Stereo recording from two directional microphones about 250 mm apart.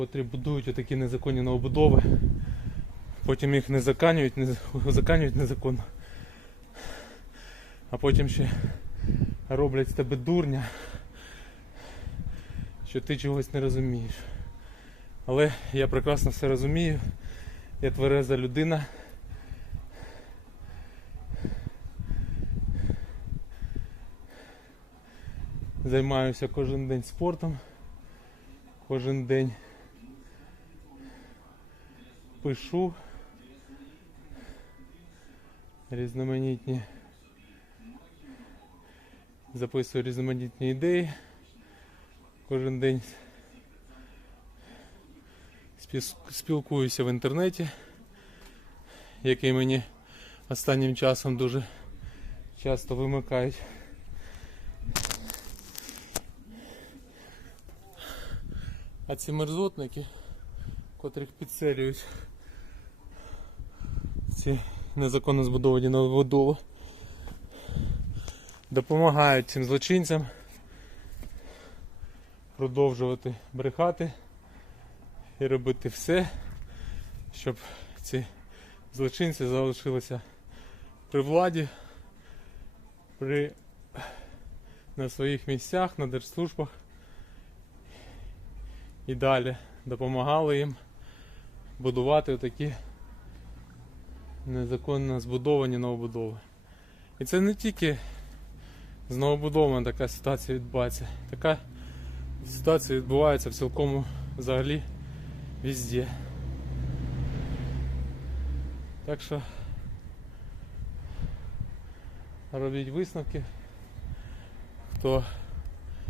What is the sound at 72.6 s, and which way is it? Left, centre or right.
Speech, centre.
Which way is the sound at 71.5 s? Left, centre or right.
Centre.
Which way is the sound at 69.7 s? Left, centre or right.
Centre.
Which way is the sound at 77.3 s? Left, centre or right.
Centre.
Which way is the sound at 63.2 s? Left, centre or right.
Right.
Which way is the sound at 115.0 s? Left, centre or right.
Centre.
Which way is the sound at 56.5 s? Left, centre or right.
Right.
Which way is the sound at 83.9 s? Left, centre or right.
Centre.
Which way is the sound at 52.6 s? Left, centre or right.
Centre.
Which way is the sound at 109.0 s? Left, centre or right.
Centre.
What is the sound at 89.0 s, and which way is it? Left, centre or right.
Speech, centre.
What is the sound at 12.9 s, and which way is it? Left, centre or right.
Speech, centre.